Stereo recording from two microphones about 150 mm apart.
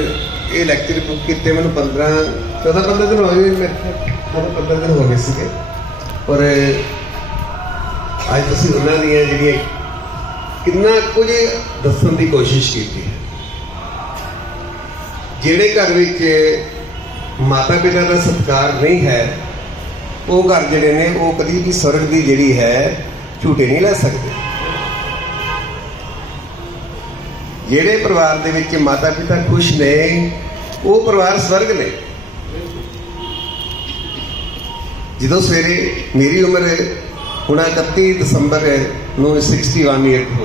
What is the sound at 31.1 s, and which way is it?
A man's voice, 20° right (ahead or behind).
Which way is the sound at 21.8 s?
45° right (ahead or behind).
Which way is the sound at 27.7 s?
30° right (ahead or behind).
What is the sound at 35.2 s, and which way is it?
A man's voice, 25° right (ahead or behind).